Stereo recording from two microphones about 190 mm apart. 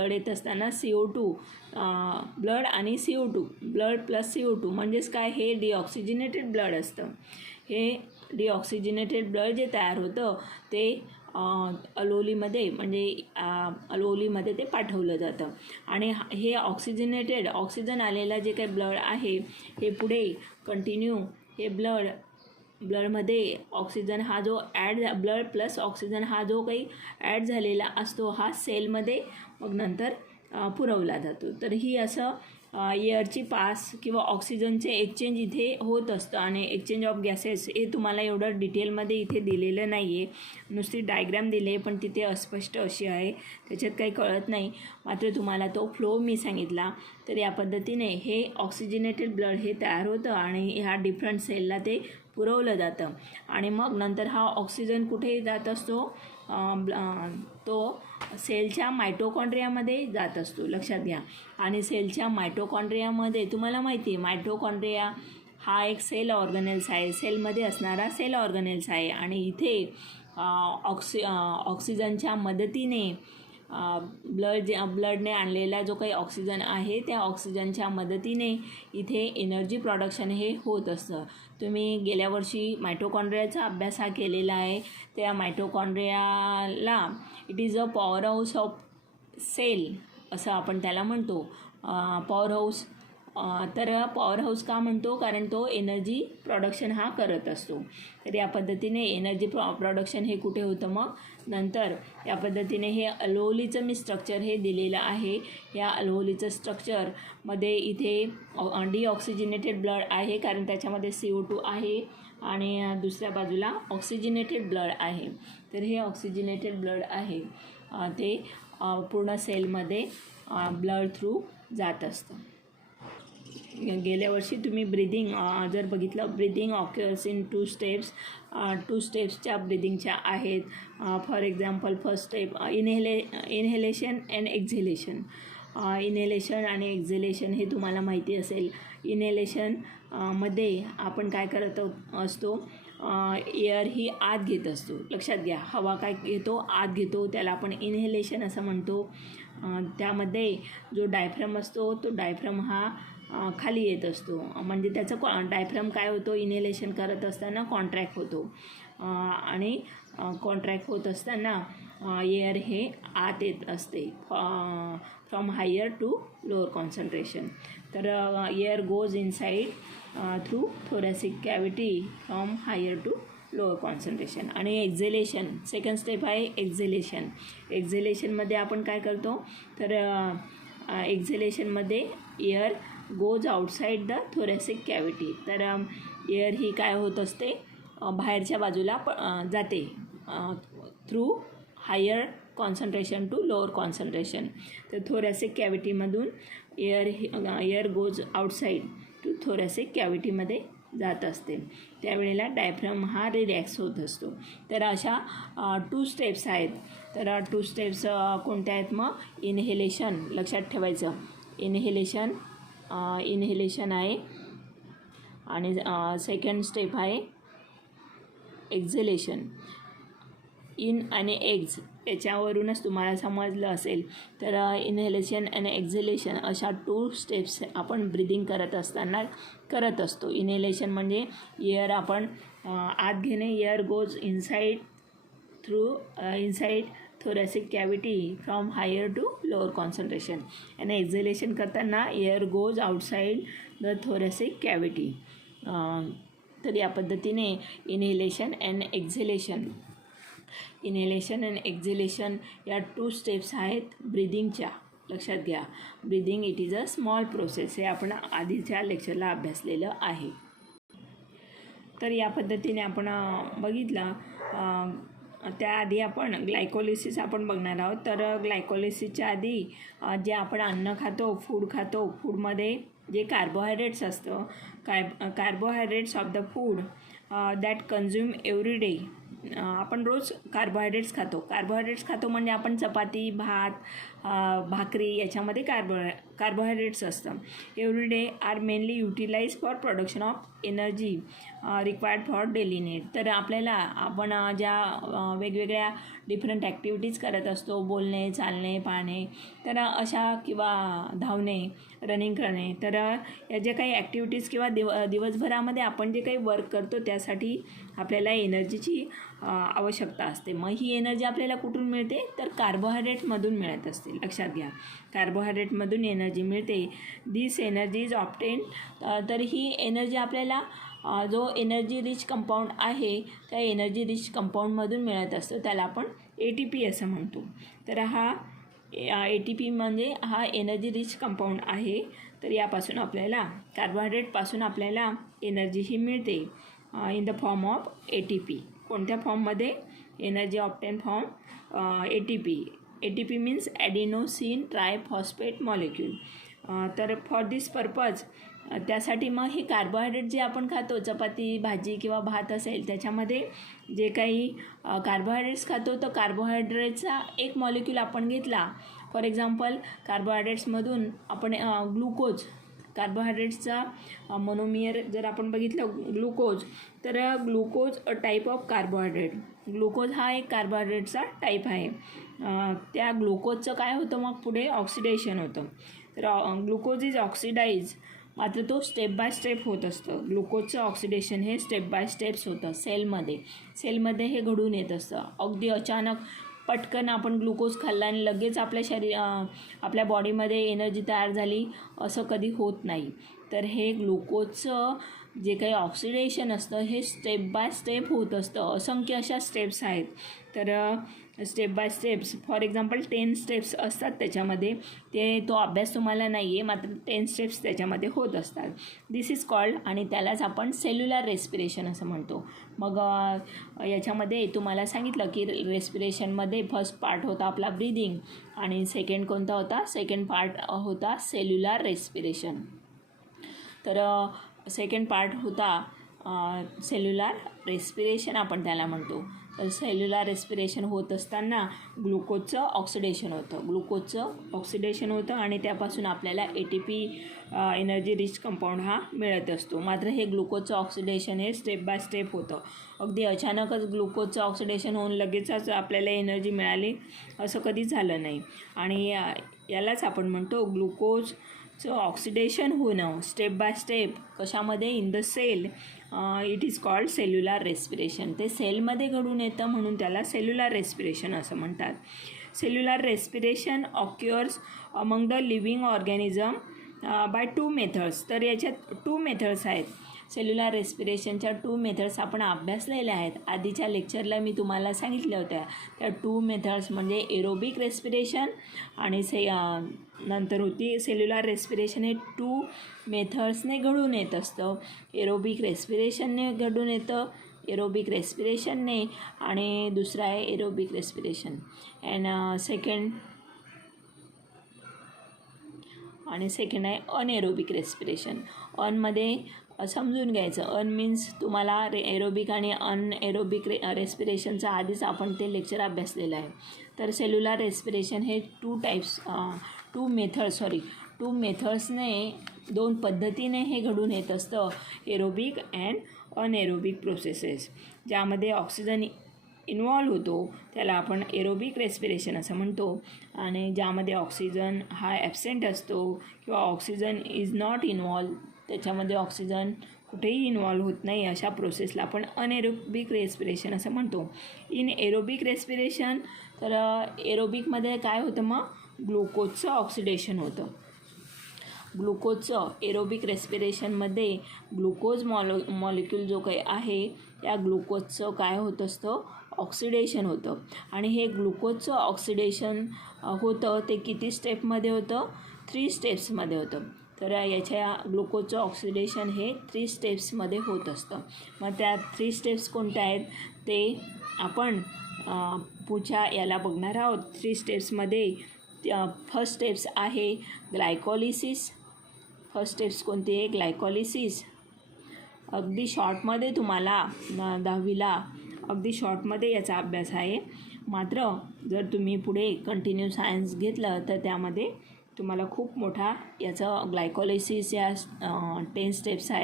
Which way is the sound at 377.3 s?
40° right (ahead or behind).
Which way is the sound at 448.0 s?
35° right (ahead or behind).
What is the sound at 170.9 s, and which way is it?
Speech, 40° right (ahead or behind).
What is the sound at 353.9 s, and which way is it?
A woman's voice, 40° right (ahead or behind).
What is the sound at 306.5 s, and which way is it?
A woman's voice, 40° right (ahead or behind).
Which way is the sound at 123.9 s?
40° right (ahead or behind).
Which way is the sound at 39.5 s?
45° right (ahead or behind).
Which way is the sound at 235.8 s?
40° right (ahead or behind).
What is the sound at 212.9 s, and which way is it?
A woman's voice, 25° right (ahead or behind).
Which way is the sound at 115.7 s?
45° right (ahead or behind).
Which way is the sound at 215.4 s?
25° right (ahead or behind).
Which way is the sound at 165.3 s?
40° right (ahead or behind).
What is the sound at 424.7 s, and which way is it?
Speech, 30° right (ahead or behind).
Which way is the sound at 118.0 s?
35° right (ahead or behind).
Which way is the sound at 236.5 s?
35° right (ahead or behind).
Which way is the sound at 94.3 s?
35° right (ahead or behind).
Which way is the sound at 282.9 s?
40° right (ahead or behind).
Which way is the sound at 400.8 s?
40° right (ahead or behind).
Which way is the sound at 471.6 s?
30° right (ahead or behind).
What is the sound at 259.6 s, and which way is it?
Speech, 35° right (ahead or behind).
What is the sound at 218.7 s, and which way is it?
A woman's voice, 25° right (ahead or behind).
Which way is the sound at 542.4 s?
30° right (ahead or behind).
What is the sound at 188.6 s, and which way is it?
Speech, 30° right (ahead or behind).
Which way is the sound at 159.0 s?
40° right (ahead or behind).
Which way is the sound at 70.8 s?
30° right (ahead or behind).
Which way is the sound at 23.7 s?
35° right (ahead or behind).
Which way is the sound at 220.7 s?
25° right (ahead or behind).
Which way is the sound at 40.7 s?
40° right (ahead or behind).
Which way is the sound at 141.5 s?
40° right (ahead or behind).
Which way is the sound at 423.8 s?
30° right (ahead or behind).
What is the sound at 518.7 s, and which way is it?
Speech, 40° right (ahead or behind).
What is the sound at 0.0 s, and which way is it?
Speech, 35° right (ahead or behind).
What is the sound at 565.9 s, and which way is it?
Speech, 30° right (ahead or behind).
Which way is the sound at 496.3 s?
30° right (ahead or behind).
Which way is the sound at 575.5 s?
30° right (ahead or behind).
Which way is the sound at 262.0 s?
40° right (ahead or behind).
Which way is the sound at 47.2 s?
35° right (ahead or behind).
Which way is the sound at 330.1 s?
35° right (ahead or behind).